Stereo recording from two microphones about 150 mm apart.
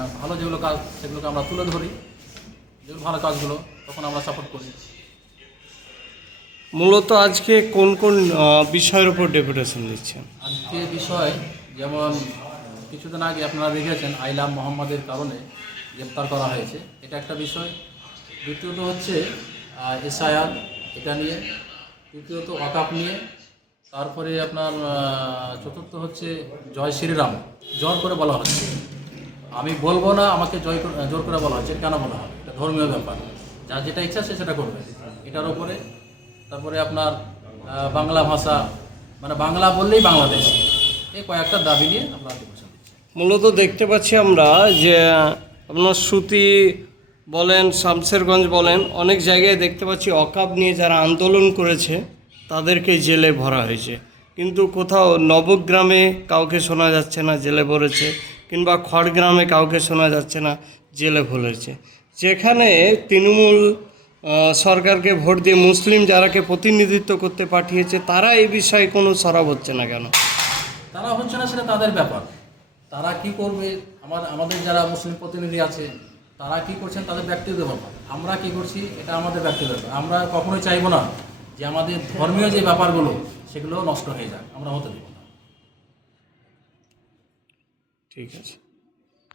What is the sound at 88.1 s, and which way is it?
A man's voice, 75° right (ahead or behind).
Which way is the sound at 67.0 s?
65° right (ahead or behind).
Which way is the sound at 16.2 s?
45° right (ahead or behind).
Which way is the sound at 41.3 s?
10° right (ahead or behind).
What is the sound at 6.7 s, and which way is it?
Speech, 40° right (ahead or behind).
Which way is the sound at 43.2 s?
60° right (ahead or behind).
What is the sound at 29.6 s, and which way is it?
A man's voice, 10° right (ahead or behind).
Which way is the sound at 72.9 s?
20° right (ahead or behind).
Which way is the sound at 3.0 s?
5° right (ahead or behind).